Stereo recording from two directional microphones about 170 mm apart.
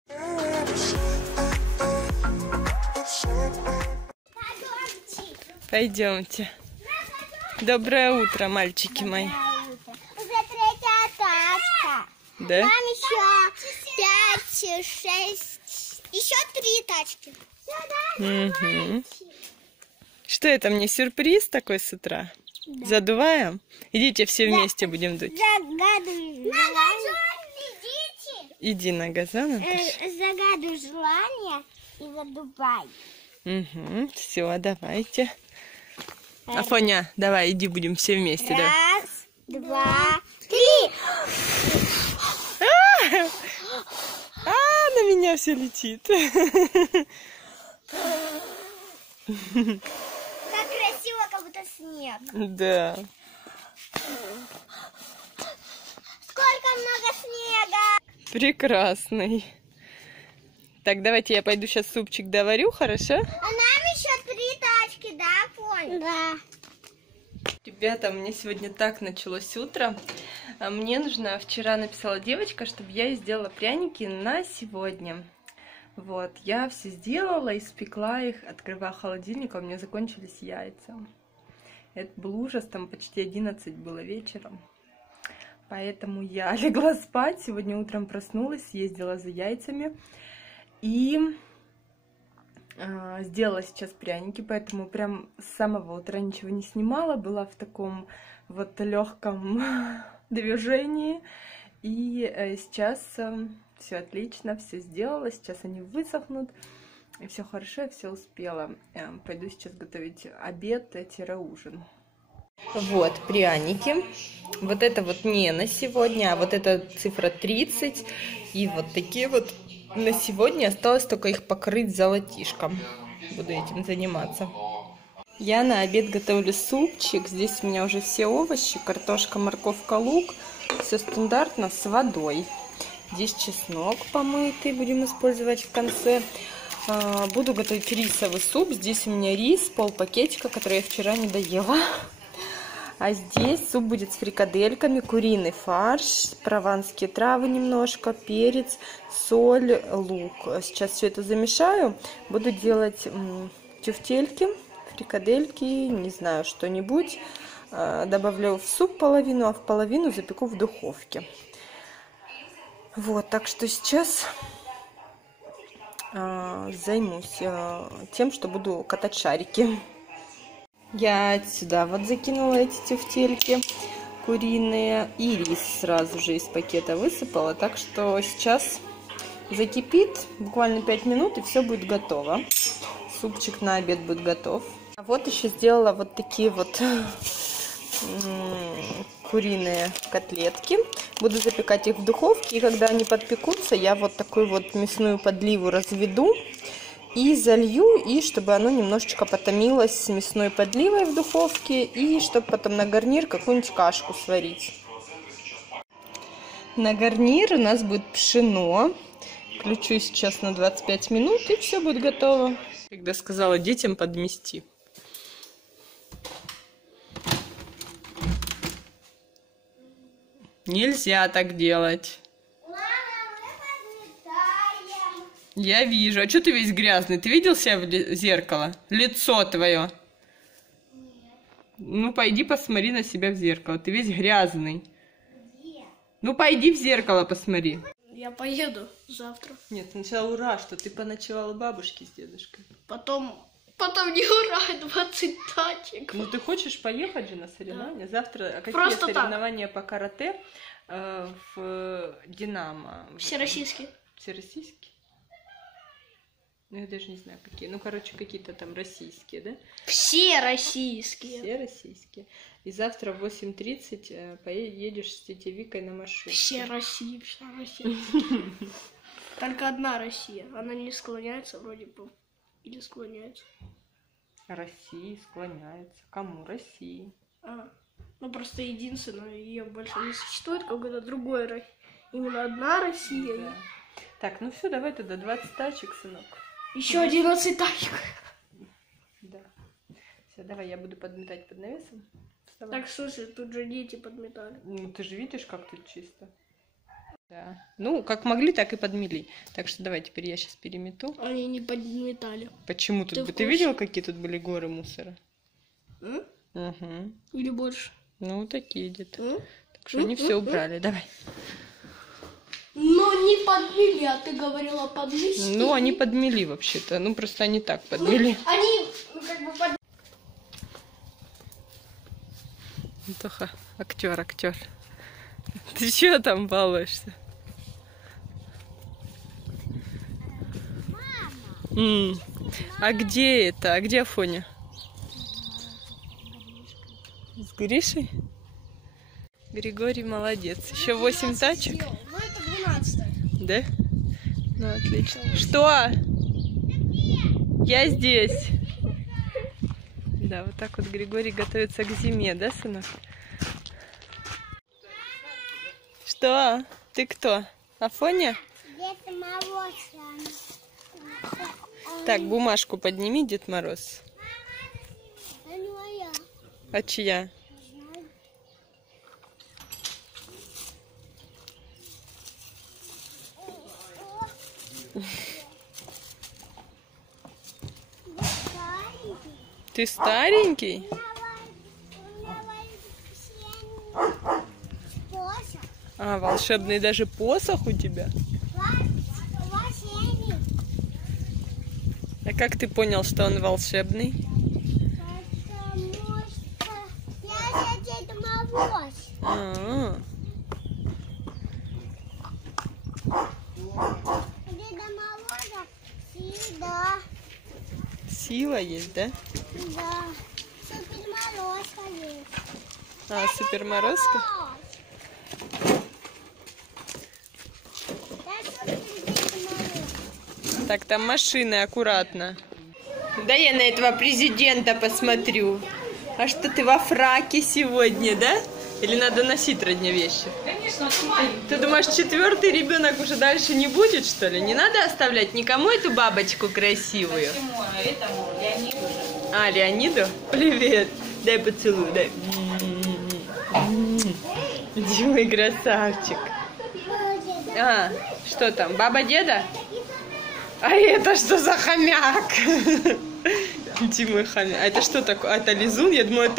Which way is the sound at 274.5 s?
5° right (ahead or behind).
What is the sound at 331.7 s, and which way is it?
Speech, centre (ahead or behind).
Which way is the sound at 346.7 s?
10° right (ahead or behind).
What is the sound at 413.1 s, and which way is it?
A woman's voice, 5° right (ahead or behind).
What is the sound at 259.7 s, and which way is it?
Speech, 20° left (ahead or behind).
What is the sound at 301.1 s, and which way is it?
A woman's voice, 55° left (ahead or behind).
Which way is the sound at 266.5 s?
15° left (ahead or behind).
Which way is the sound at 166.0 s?
Centre (ahead or behind).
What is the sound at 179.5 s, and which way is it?
Speech, 5° left (ahead or behind).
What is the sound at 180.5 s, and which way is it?
A woman's voice, 20° left (ahead or behind).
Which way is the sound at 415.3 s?
65° left (ahead or behind).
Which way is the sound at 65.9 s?
10° left (ahead or behind).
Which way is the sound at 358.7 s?
20° left (ahead or behind).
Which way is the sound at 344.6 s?
10° right (ahead or behind).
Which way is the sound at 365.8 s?
30° left (ahead or behind).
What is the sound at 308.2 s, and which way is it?
Speech, 20° left (ahead or behind).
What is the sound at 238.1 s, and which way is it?
Speech, 30° left (ahead or behind).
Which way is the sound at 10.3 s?
25° left (ahead or behind).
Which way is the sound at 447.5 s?
10° left (ahead or behind).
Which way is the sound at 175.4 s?
20° left (ahead or behind).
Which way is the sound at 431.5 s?
5° right (ahead or behind).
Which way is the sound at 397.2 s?
20° left (ahead or behind).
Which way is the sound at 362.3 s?
5° left (ahead or behind).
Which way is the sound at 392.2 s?
Centre (ahead or behind).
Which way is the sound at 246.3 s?
20° right (ahead or behind).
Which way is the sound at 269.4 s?
35° left (ahead or behind).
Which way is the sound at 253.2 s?
35° left (ahead or behind).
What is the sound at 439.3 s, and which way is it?
Speech, 5° left (ahead or behind).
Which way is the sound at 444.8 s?
10° left (ahead or behind).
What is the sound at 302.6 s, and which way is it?
Speech, 10° left (ahead or behind).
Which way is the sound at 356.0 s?
10° right (ahead or behind).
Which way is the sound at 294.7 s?
5° right (ahead or behind).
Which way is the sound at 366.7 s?
5° right (ahead or behind).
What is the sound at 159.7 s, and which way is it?
Speech, centre (ahead or behind).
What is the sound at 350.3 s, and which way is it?
Speech, 5° left (ahead or behind).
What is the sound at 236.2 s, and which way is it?
Speech, 10° left (ahead or behind).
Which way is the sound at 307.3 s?
70° left (ahead or behind).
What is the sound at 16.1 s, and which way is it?
A child's voice, 45° left (ahead or behind).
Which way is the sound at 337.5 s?
30° right (ahead or behind).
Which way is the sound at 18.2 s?
Centre (ahead or behind).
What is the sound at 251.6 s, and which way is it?
Speech, 5° right (ahead or behind).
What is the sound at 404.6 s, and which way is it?
Children playing, 25° left (ahead or behind).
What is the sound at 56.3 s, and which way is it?
A child's voice, 35° left (ahead or behind).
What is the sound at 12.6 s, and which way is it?
Child singing, 35° left (ahead or behind).